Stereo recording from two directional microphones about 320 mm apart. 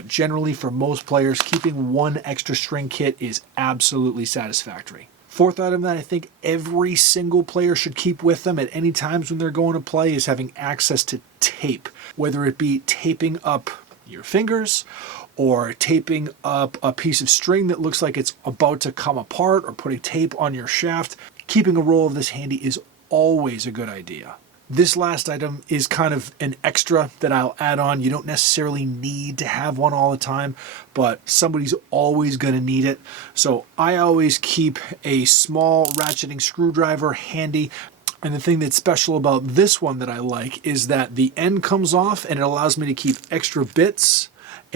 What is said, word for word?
Generally, for most players, keeping one extra string kit is absolutely satisfactory. Fourth item that I think every single player should keep with them at any times when they're going to play is having access to tape, whether it be taping up your fingers or taping up a piece of string that looks like it's about to come apart, or putting tape on your shaft. Keeping a roll of this handy is always a good idea. This last item is kind of an extra that I'll add on. You don't necessarily need to have one all the time, but somebody's always going to need it. So I always keep a small ratcheting screwdriver handy. And the thing that's special about this one that I like is that the end comes off and it allows me to keep extra bits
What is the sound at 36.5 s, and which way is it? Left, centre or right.
Speech, centre.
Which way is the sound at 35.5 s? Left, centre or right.
Centre.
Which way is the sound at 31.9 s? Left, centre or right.
Right.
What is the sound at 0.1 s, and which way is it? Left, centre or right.
Speech, centre.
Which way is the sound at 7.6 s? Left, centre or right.
Centre.